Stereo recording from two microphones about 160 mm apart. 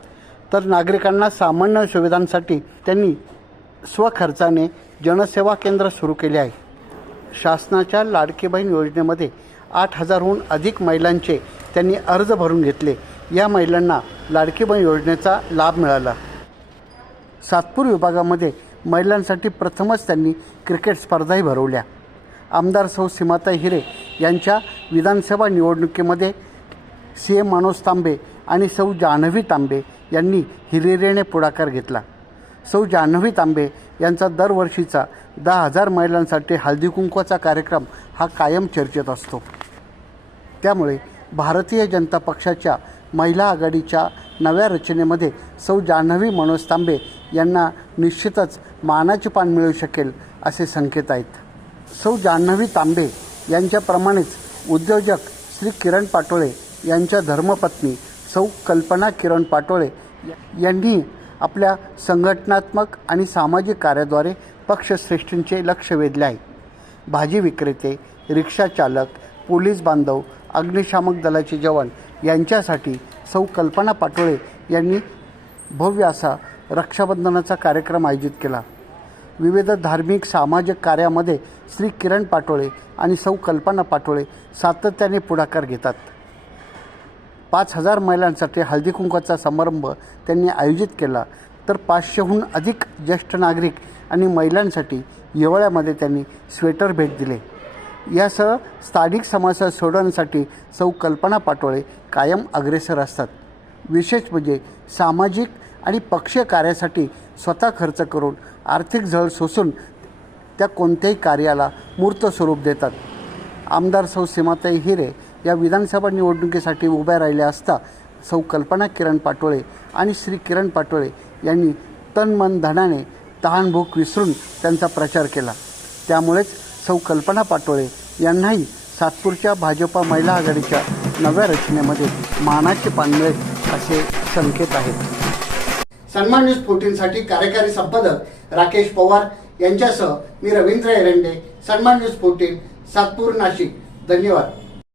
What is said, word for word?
तर नागरिकांना सामान्य सुविधांसाठी त्यांनी स्वखर्चाने जनसेवा केंद्र सुरू केले आहे. शासनाच्या लाडकी बहीण योजनेमध्ये आठ हजारहून अधिक महिलांचे त्यांनी अर्ज भरून घेतले. या महिलांना लाडकी बहीण योजनेचा लाभ मिळाला. सातपूर विभागामध्ये महिलांसाठी प्रथमच त्यांनी क्रिकेट स्पर्धाही भरवल्या. आमदार सौ सीमाताई हिरे यांच्या विधानसभा निवडणुकीमध्ये सी एम मनोज तांबे आणि सौ जान्हवी तांबे यांनी हिरिरीने पुढाकार घेतला. सौ जान्हवी तांबे यांचा दरवर्षीचा दहा हजार महिलांसाठी हळदी कुंकवाचा कार्यक्रम हा कायम चर्चेत असतो. त्यामुळे भारतीय जनता पक्षाच्या महिला आघाडीच्या नव्या रचनेमध्ये सौ जान्हवी मनोज तांबे यांना निश्चितच मानाचे पान मिळू शकेल असे संकेत आहेत. सौ जान्हवी तांबे यांच्याप्रमाणेच उद्योजक श्री किरण पाटोळे यांच्या धर्मपत्नी सौ कल्पना किरण पाटोळे यांनी आपल्या संघटनात्मक आणि सामाजिक कार्याद्वारे पक्षश्रेष्ठींचे लक्ष वेधले आहे. भाजी विक्रेते, रिक्षा चालक, पोलीस बांधव, अग्निशामक दलाचे जवान यांच्यासाठी सौ कल्पना पाटोळे यांनी भव्य असा रक्षाबंधनाचा कार्यक्रम आयोजित केला. विविध धार्मिक सामाजिक कार्यामध्ये श्री किरण पाटोळे आणि सौ कल्पना पाटोळे सातत्याने पुढाकार घेतात. पाच हजार महिलांसाठी हळदी कुंकवाचा समारंभ त्यांनी आयोजित केला. तर पाचशेहून अधिक ज्येष्ठ नागरिक आणि महिलांसाठी हिवाळ्यामध्ये त्यांनी स्वेटर भेट दिले. यासह स्थानिक समस्या सोडवण्यासाठी सौ कल्पना पाटोळे कायम अग्रेसर असतात. विशेष म्हणजे सामाजिक आणि पक्षीय कार्यासाठी स्वतः खर्च करून आर्थिक झळ सोसून त्या कोणत्याही कार्याला मूर्त स्वरूप देतात. आमदार सौ सीमाताई हिरे या विधानसभा निवडणुकीसाठी उभ्या राहिल्या असता सौ कल्पना किरण पाटोळे आणि श्री किरण पाटोळे यांनी तन मन धनाने तहानभूक विसरून त्यांचा प्रचार केला. त्यामुळेच सौ कल्पना पाटोळे यांनाही सातपूरच्या भाजपा महिला आघाडीच्या नव्या रचनेमध्ये मानाचे पान मिळेल असे संकेत आहेत. सन्मान न्यूज फोर्टीनसाठी कार्यकारी संपादक राकेश पवार यांच्यासह मी रवींद्र एरंडे, सन्मान न्यूज फोर्टीन, सातपूर, नाशिक. धन्यवाद.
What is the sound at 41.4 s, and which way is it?
Speech, 15° left (ahead or behind).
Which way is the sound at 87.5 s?
10° left (ahead or behind).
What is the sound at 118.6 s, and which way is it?
Speech, 15° left (ahead or behind).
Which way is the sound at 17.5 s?
10° left (ahead or behind).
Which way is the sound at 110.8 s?
15° left (ahead or behind).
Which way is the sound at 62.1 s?
15° left (ahead or behind).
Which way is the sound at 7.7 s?
10° left (ahead or behind).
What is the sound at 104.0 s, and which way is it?
Speech, 15° left (ahead or behind).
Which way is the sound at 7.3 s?
10° left (ahead or behind).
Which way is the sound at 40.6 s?
15° left (ahead or behind).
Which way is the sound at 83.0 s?
15° left (ahead or behind).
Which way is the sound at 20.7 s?
15° left (ahead or behind).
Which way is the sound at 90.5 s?
15° left (ahead or behind).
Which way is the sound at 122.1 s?
15° left (ahead or behind).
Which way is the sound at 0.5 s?
5° left (ahead or behind).